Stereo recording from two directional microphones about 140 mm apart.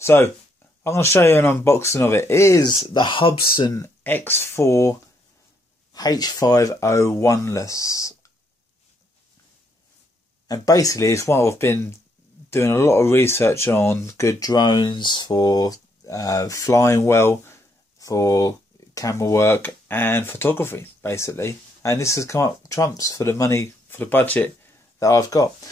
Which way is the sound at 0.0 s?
15° left (ahead or behind).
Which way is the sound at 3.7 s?
15° left (ahead or behind).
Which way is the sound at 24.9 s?
25° left (ahead or behind).